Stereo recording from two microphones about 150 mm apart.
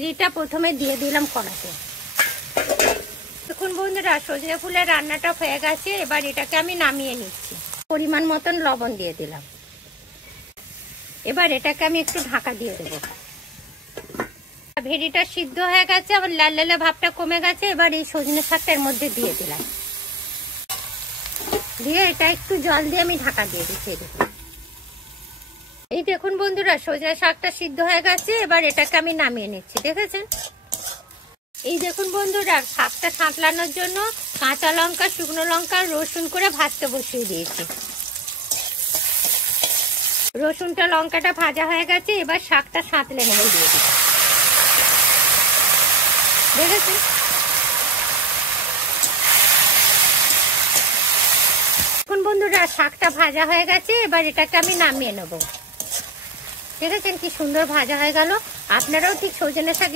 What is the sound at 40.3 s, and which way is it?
Speech, 5° right (ahead or behind).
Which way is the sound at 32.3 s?
Centre (ahead or behind).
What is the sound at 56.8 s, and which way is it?
Speech, 15° right (ahead or behind).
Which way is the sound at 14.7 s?
5° right (ahead or behind).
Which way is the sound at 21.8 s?
15° right (ahead or behind).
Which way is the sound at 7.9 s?
20° right (ahead or behind).